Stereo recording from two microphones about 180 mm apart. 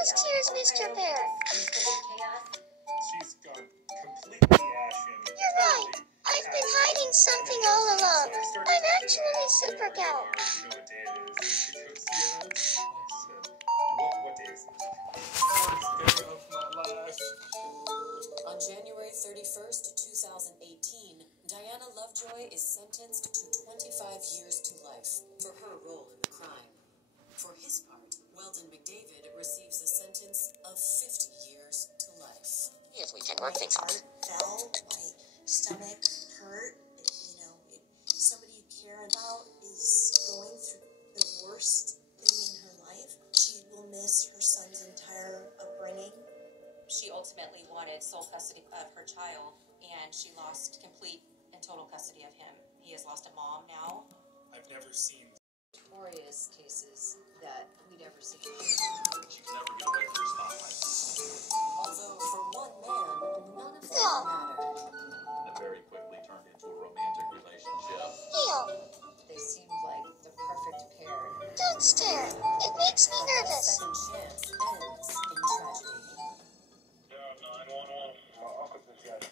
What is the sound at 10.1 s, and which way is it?
A child's voice, 30° right (ahead or behind).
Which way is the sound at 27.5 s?
40° right (ahead or behind).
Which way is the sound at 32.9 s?
25° right (ahead or behind).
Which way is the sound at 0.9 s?
30° right (ahead or behind).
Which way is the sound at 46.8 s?
40° right (ahead or behind).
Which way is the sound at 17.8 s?
25° right (ahead or behind).